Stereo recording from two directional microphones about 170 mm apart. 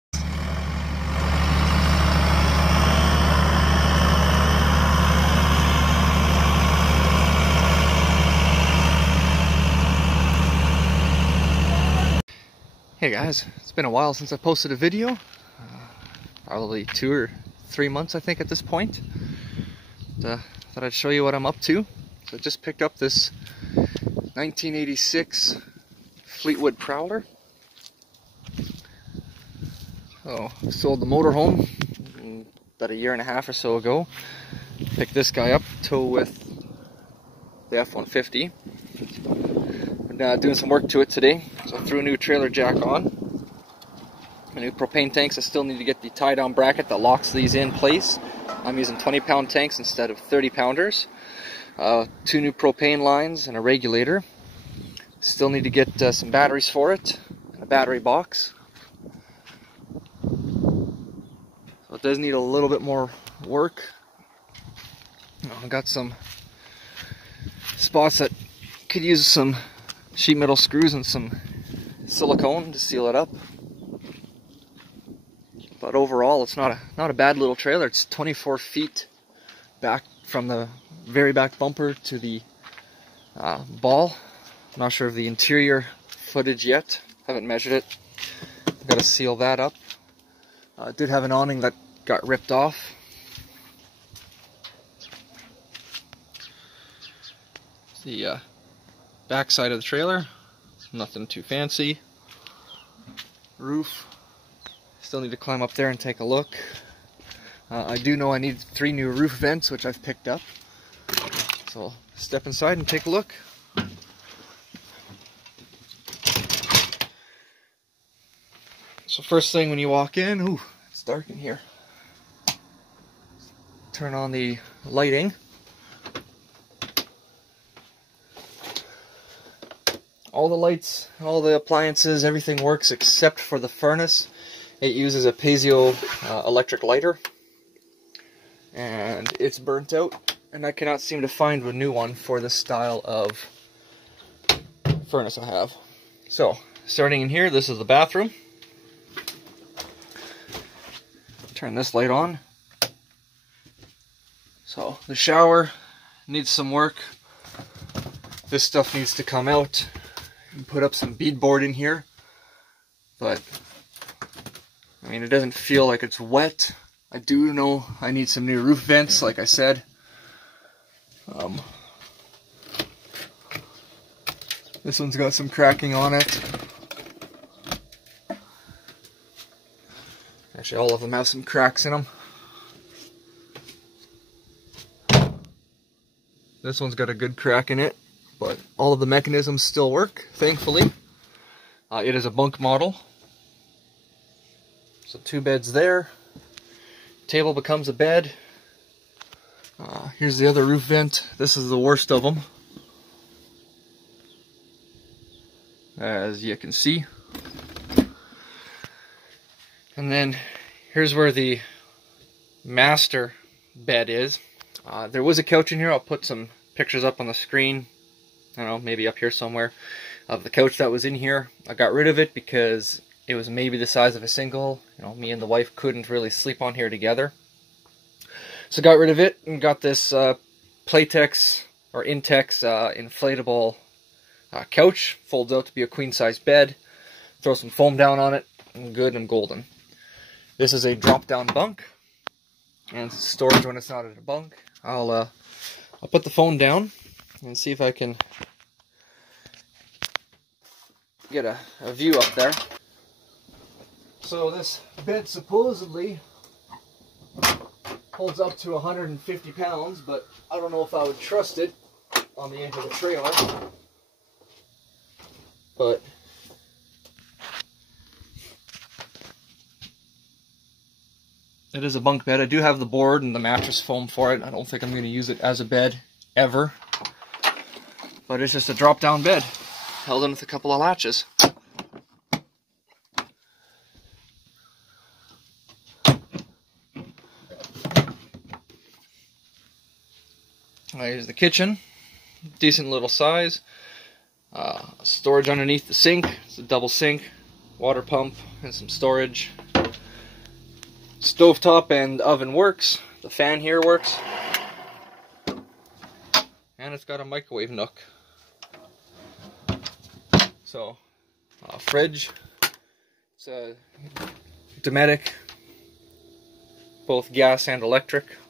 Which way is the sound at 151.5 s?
5° left (ahead or behind).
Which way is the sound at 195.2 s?
10° right (ahead or behind).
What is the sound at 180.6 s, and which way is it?
Speech, 35° left (ahead or behind).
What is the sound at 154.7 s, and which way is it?
Speech, 5° left (ahead or behind).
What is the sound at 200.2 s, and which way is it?
Speech, 35° left (ahead or behind).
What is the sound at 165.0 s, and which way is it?
Speech, 10° left (ahead or behind).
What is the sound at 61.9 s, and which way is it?
Speech, 10° left (ahead or behind).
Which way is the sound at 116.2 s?
50° left (ahead or behind).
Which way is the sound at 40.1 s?
15° left (ahead or behind).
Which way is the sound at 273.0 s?
25° left (ahead or behind).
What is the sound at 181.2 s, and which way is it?
Speech, 10° left (ahead or behind).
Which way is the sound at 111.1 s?
15° left (ahead or behind).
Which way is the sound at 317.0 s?
5° right (ahead or behind).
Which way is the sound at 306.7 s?
Centre (ahead or behind).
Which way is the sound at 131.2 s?
5° left (ahead or behind).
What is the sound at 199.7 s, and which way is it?
Speech, 10° left (ahead or behind).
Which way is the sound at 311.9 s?
25° right (ahead or behind).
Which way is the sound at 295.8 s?
5° left (ahead or behind).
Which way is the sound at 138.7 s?
10° right (ahead or behind).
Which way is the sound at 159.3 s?
5° right (ahead or behind).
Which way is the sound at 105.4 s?
10° left (ahead or behind).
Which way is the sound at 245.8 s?
50° left (ahead or behind).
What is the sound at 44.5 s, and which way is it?
Speech, 5° left (ahead or behind).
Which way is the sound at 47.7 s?
40° left (ahead or behind).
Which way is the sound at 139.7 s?
25° right (ahead or behind).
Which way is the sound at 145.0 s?
25° left (ahead or behind).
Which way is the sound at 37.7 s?
20° left (ahead or behind).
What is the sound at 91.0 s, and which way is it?
Speech, 20° left (ahead or behind).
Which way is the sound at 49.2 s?
Centre (ahead or behind).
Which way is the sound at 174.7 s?
15° left (ahead or behind).